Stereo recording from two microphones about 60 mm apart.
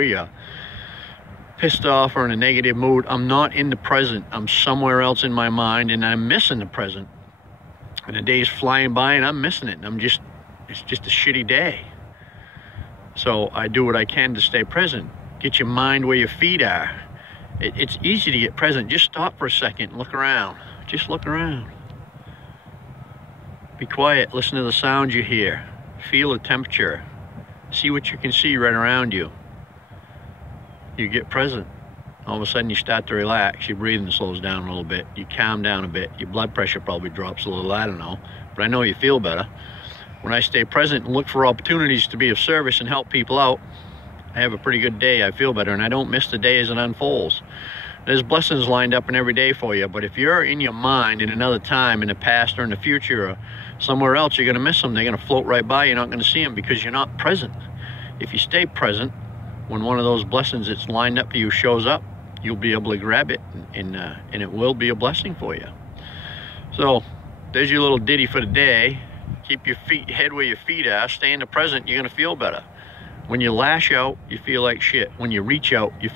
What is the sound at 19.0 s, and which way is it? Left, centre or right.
Speech, right.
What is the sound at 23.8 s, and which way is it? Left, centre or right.
Speech, right.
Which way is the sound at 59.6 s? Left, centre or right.
Right.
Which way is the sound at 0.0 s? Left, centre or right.
Right.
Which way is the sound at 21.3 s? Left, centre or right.
Right.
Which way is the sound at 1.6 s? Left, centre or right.
Right.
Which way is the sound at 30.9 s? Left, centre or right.
Right.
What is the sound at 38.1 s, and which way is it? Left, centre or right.
Speech, right.